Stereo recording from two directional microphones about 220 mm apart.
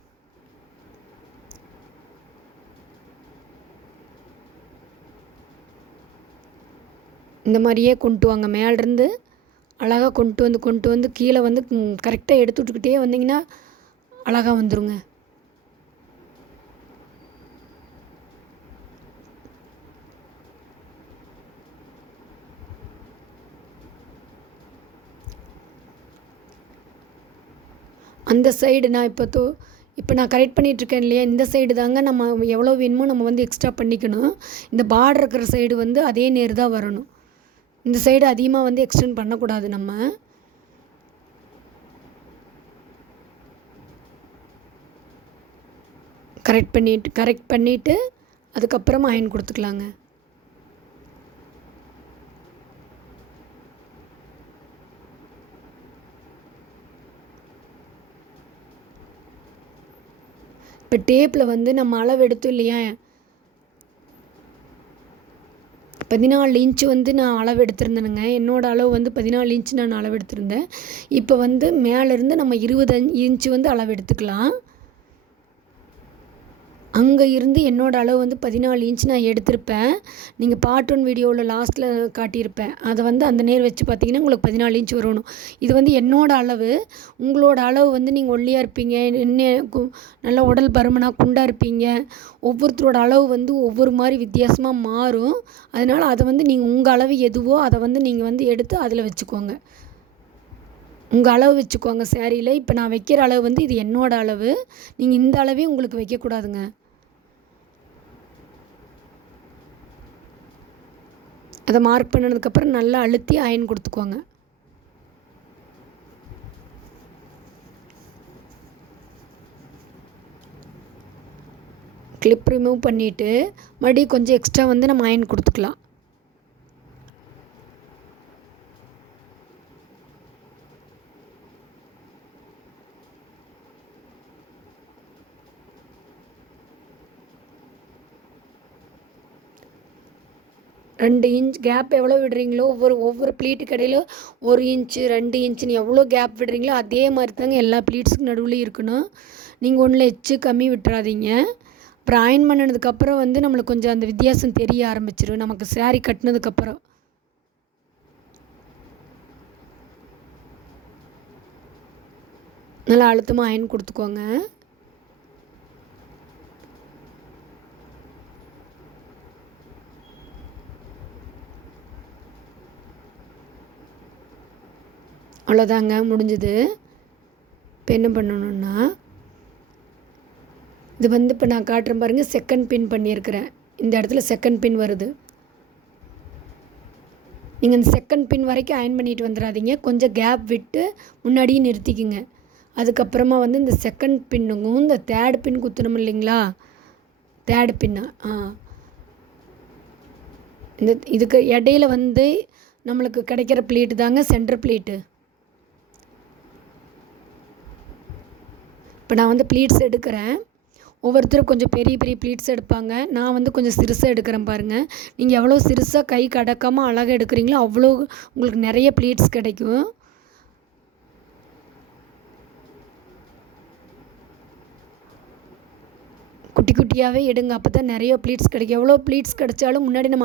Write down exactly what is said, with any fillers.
இந்த மாதிரியே கொண்டு வாங்க. மேலேருந்து அழகாக கொண்டு வந்து கொண்டு வந்து கீழே வந்து கரெக்டாக எடுத்து விட்டுக்கிட்டே வந்தீங்கன்னா அழகாக வந்துடுங்க. அந்த சைடு நான் இப்போ தோ இப்போ நான் கரெக்ட் பண்ணிகிட்ருக்கேன் இல்லையா, இந்த சைடு தாங்க நம்ம எவ்வளோ வேணுமோ நம்ம வந்து எக்ஸ்ட்ரா பண்ணிக்கணும். இந்த பார்டர் இருக்கிற சைடு வந்து அதே நேர் தான் வரணும். இந்த சைடு அதிகமாக வந்து எக்ஸ்டெண்ட் பண்ணக்கூடாது நம்ம. கரெக்ட் பண்ணிட்டு கரெக்ட் பண்ணிவிட்டு அதுக்கப்புறமா அயன் கொடுத்துக்கலாங்க. இப்போ டேப்பில் வந்து நம்ம அளவு எடுத்தோம் இல்லையா, பதினாலு இன்ச்சு வந்து நான் அளவு எடுத்திருந்தேனுங்க. என்னோடய அளவு வந்து பதினாலு இன்ச்சு நான் அளவு எடுத்திருந்தேன். இப்போ வந்து மேலேருந்து நம்ம இருபது இன்ச்சு வந்து அளவு எடுத்துக்கலாம். அங்கே இருந்து என்னோடய அளவு வந்து பதினாலு இன்ச்சு நான் எடுத்திருப்பேன். நீங்கள் பார்ட் ஒன் வீடியோவில் லாஸ்ட்டில் காட்டியிருப்பேன். அதை வந்து அந்த நேர் வச்சு பார்த்தீங்கன்னா உங்களுக்கு பதினாலு இன்ச்சு வரணும். இது வந்து என்னோடய அளவு. உங்களோட அளவு வந்து நீங்கள் ஒல்லியாக இருப்பீங்க, என்ன நல்லா உடல் பருமனாக குண்டாக இருப்பீங்க, ஒவ்வொருத்தரோட அளவு வந்து ஒவ்வொரு மாதிரி வித்தியாசமாக மாறும். அதனால் அதை வந்து நீங்கள் உங்கள் அளவு எதுவோ அதை வந்து நீங்கள் வந்து எடுத்து அதில் வச்சுக்கோங்க. உங்கள் அளவு வச்சுக்கோங்க சேரீயில். இப்போ நான் வைக்கிற அளவு வந்து இது என்னோடய அளவு. நீங்கள் இந்த அளவே உங்களுக்கு வைக்கக்கூடாதுங்க. அதை மார்க் பண்ணதுக்கப்புறம் நல்லா அழுத்தி அயன் கொடுத்துக்கோங்க. கிளிப் ரிமூவ் பண்ணிவிட்டு மறுபடியும் கொஞ்சம் எக்ஸ்ட்ரா வந்து நம்ம அயன் கொடுத்துக்கலாம். ரெண்டு இன்ச் கேப் எவ்வளோ விடுறீங்களோ ஒவ்வொரு ஒவ்வொரு ப்ளீட்டு கடையில் ஒரு இன்ச்சு ரெண்டு இன்ச்சுன்னு எவ்வளோ கேப் விடுறீங்களோ அதே மாதிரி தாங்க எல்லா ப்ளீட்ஸுக்கு நடுவில் இருக்கணும். நீங்கள் ஒன்றில் எச்சு கம்மி விட்டுறாதீங்க. அப்புறம் அயன் பண்ணினதுக்கப்புறம் வந்து நம்மளுக்கு கொஞ்சம் அந்த வித்தியாசம் தெரிய ஆரம்பிச்சிடும் நமக்கு சாரீ கட்டினதுக்கப்புறம். நல்லா அழுத்தமாக அயன் கொடுத்துக்கோங்க. அவ்வளோதாங்க, முடிஞ்சுது. இப்போ என்ன பண்ணணுன்னா இது வந்து இப்போ நான் காட்டுறேன் பாருங்கள், செகண்ட் பின் பண்ணியிருக்கிறேன். இந்த இடத்துல செகண்ட் பின் வருது. நீங்கள் அந்த செகண்ட் பின் வரைக்கும் அயன் பண்ணிட்டு வந்துடாதீங்க. கொஞ்சம் கேப் விட்டு முன்னாடியே நிறுத்திக்குங்க. அதுக்கப்புறமா வந்து இந்த செகண்ட் பின்னுக்கும் இந்த தேர்ட் பின் குத்தணும் இல்லைங்களா, தேர்ட் பின்னு ஆ இந்த இதுக்கு இடையில வந்து நம்மளுக்கு கிடைக்கிற பிளேட்டு தாங்க சென்டர் பிளேட்டு. இப்போ நான் வந்து ப்ளீட்ஸ் எடுக்கிறேன். ஒவ்வொருத்தரும் கொஞ்சம் பெரிய பெரிய ப்ளீட்ஸ் எடுப்பாங்க. நான் வந்து கொஞ்சம் சிறுசாக எடுக்கிறேன் பாருங்கள். நீங்கள் எவ்வளோ சிறுசாக கை கடக்காமல் அழகாக எடுக்கிறீங்களோ அவ்வளோ உங்களுக்கு நிறைய ப்ளீட்ஸ் கிடைக்கும். குட்டி குட்டியாகவே எடுங்க, அப்போ தான் நிறைய ப்ளீட்ஸ் கிடைக்கும். எவ்வளோ ப்ளீட்ஸ் கிடைச்சாலும் முன்னாடி நம்ம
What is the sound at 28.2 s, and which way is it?
A woman's voice, 40° right (ahead or behind).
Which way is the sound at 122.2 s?
40° right (ahead or behind).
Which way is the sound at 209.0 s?
40° right (ahead or behind).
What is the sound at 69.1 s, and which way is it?
A woman's voice, 40° right (ahead or behind).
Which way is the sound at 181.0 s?
35° right (ahead or behind).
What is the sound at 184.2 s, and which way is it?
A woman's voice, 40° right (ahead or behind).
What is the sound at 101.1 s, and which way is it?
Speech, 40° right (ahead or behind).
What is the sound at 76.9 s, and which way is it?
A woman's voice, 40° right (ahead or behind).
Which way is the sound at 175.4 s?
40° right (ahead or behind).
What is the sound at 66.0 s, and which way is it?
A woman's voice, 35° right (ahead or behind).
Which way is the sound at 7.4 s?
40° right (ahead or behind).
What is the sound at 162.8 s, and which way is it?
A woman's voice, 40° right (ahead or behind).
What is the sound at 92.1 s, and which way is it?
Speech, 40° right (ahead or behind).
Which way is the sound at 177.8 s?
40° right (ahead or behind).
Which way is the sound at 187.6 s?
35° right (ahead or behind).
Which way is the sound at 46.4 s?
45° right (ahead or behind).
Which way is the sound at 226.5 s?
40° right (ahead or behind).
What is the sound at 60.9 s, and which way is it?
Speech, 40° right (ahead or behind).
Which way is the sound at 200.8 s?
40° right (ahead or behind).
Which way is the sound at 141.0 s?
40° right (ahead or behind).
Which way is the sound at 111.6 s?
45° right (ahead or behind).